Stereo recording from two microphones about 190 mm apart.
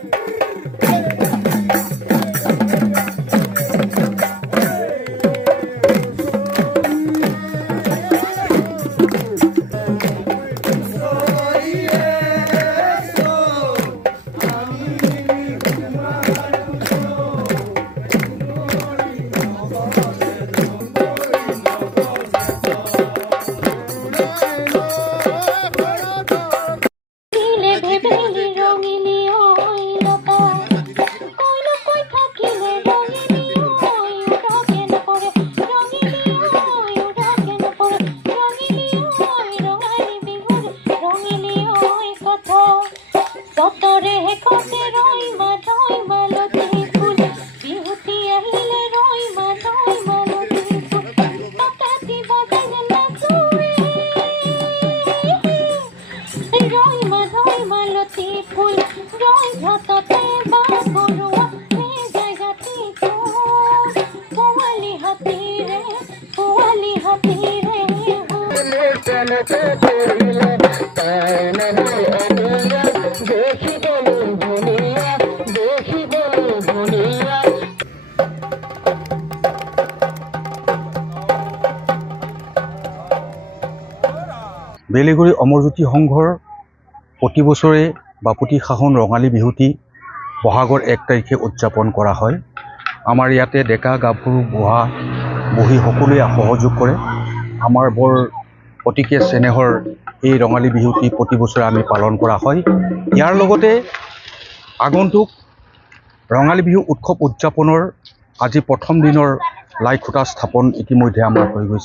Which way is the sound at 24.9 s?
25° left (ahead or behind).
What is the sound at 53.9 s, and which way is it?
Music, 55° right (ahead or behind).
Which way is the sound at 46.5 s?
35° right (ahead or behind).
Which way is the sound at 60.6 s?
30° right (ahead or behind).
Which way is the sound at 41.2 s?
25° right (ahead or behind).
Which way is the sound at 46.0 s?
55° right (ahead or behind).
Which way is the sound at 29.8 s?
35° right (ahead or behind).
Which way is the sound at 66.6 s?
60° right (ahead or behind).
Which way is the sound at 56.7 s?
55° right (ahead or behind).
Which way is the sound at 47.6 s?
55° right (ahead or behind).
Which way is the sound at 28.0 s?
30° right (ahead or behind).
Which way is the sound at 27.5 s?
30° right (ahead or behind).